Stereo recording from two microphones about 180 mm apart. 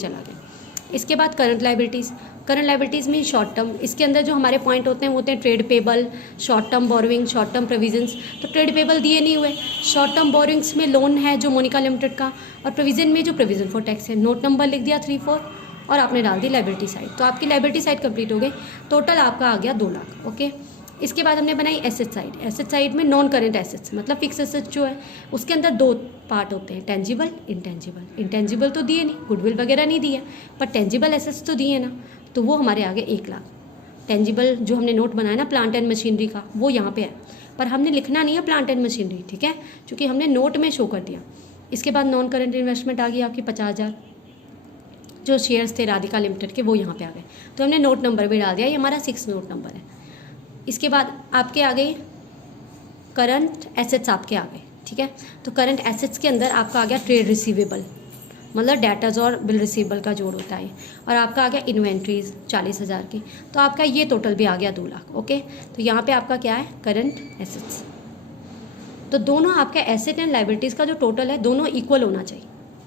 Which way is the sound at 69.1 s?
50° left (ahead or behind).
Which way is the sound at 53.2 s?
55° left (ahead or behind).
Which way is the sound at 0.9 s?
55° left (ahead or behind).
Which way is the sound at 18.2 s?
55° left (ahead or behind).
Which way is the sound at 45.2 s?
50° left (ahead or behind).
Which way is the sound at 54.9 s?
50° left (ahead or behind).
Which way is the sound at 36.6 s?
55° left (ahead or behind).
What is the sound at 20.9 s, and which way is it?
A woman's voice, 55° left (ahead or behind).